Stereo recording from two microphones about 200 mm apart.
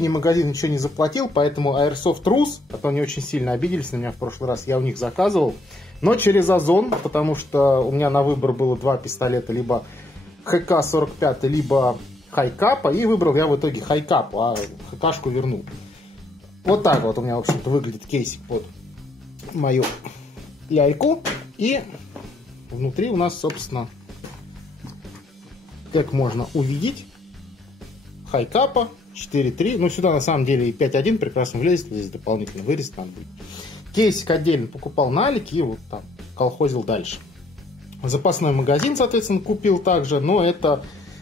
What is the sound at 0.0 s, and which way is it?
Speech, 15° left (ahead or behind).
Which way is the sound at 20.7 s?
35° left (ahead or behind).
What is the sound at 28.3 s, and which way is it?
Speech, 35° left (ahead or behind).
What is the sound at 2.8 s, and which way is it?
Speech, 5° left (ahead or behind).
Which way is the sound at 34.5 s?
30° left (ahead or behind).